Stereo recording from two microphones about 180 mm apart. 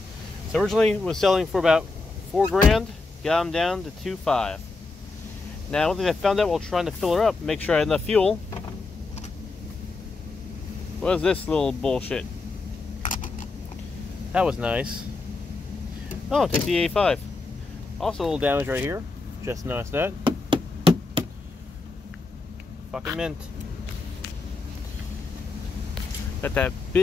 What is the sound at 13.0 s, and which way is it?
Computer keyboard, 45° left (ahead or behind).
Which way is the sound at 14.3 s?
5° right (ahead or behind).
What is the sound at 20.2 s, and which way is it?
Knock, 30° right (ahead or behind).